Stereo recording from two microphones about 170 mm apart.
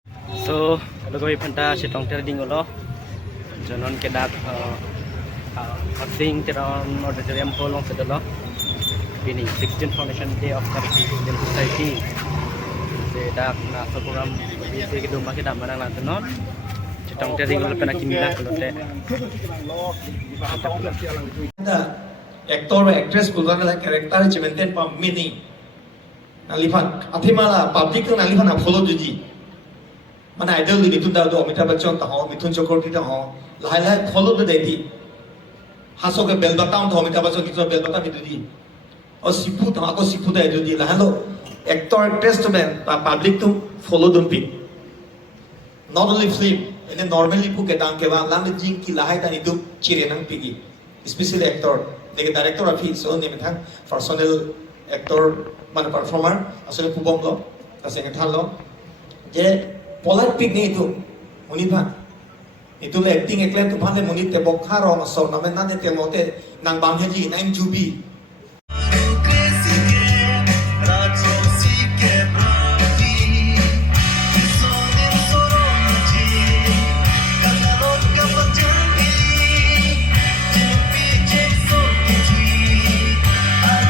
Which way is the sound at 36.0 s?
35° right (ahead or behind).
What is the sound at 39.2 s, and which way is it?
A man's voice, 35° right (ahead or behind).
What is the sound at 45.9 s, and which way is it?
A man's voice, 30° right (ahead or behind).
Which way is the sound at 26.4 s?
35° right (ahead or behind).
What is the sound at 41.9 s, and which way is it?
A man's voice, 15° right (ahead or behind).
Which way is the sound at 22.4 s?
35° right (ahead or behind).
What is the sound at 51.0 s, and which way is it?
A man's voice, 35° right (ahead or behind).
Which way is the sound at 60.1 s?
35° right (ahead or behind).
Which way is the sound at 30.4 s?
35° right (ahead or behind).